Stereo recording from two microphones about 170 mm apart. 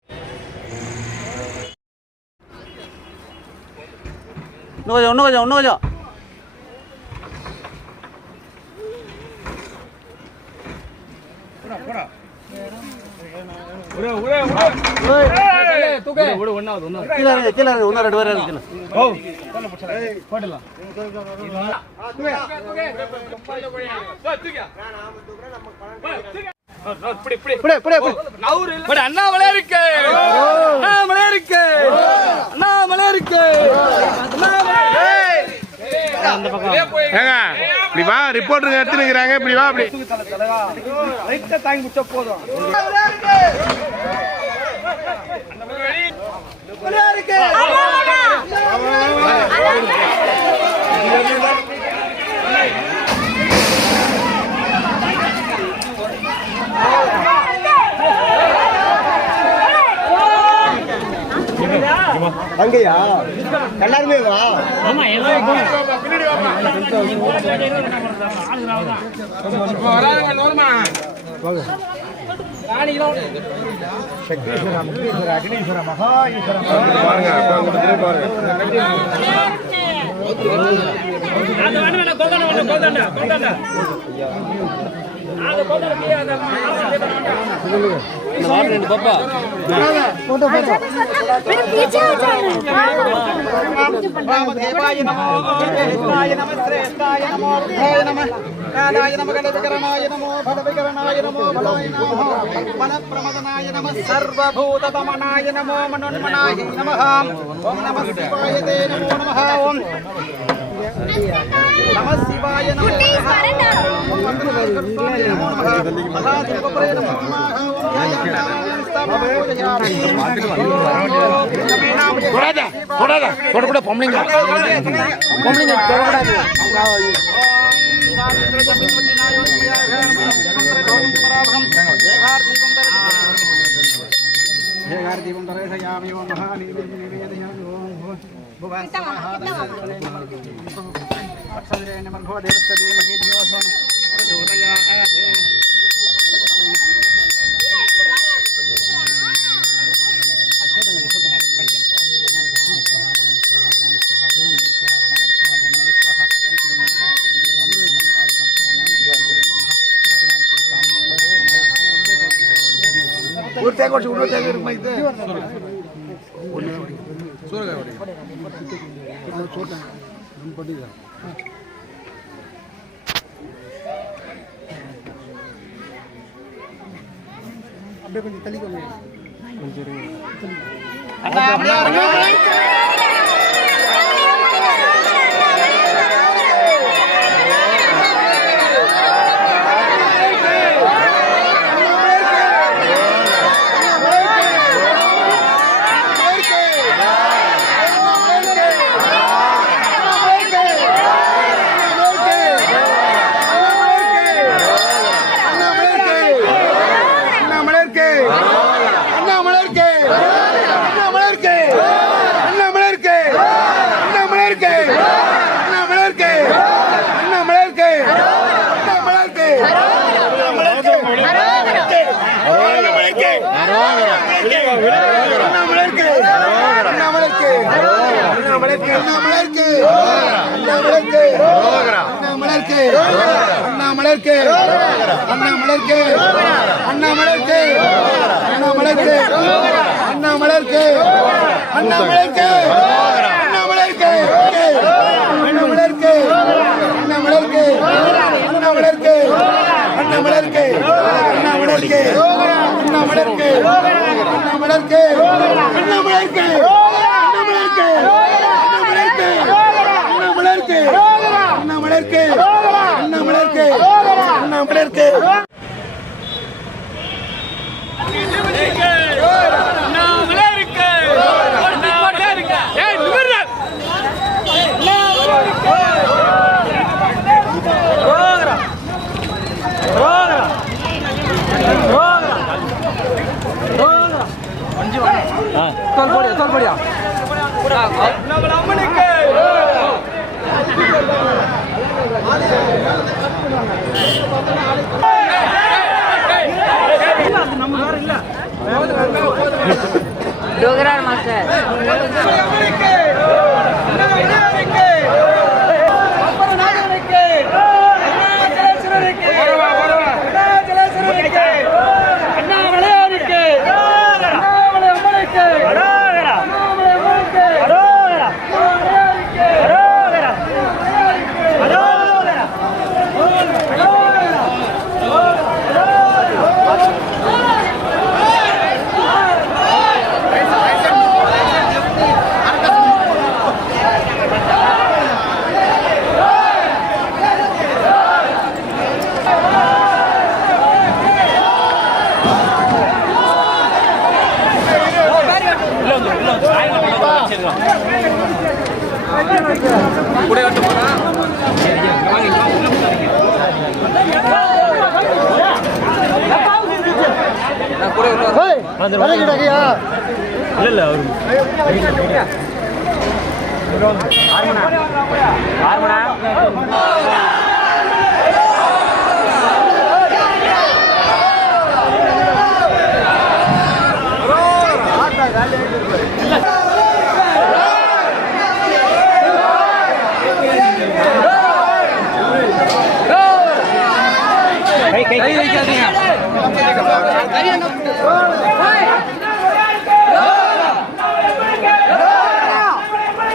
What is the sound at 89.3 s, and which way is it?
Speech, 10° right (ahead or behind).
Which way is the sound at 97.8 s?
Centre (ahead or behind).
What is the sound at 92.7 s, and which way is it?
Chatter, 10° left (ahead or behind).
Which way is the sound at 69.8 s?
80° right.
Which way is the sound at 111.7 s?
30° right (ahead or behind).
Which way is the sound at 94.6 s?
5° right (ahead or behind).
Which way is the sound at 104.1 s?
20° right (ahead or behind).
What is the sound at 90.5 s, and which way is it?
Speech, centre (ahead or behind).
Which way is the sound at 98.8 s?
10° right (ahead or behind).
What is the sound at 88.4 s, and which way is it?
Speech, 40° left (ahead or behind).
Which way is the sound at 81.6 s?
40° right (ahead or behind).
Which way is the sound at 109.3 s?
10° right (ahead or behind).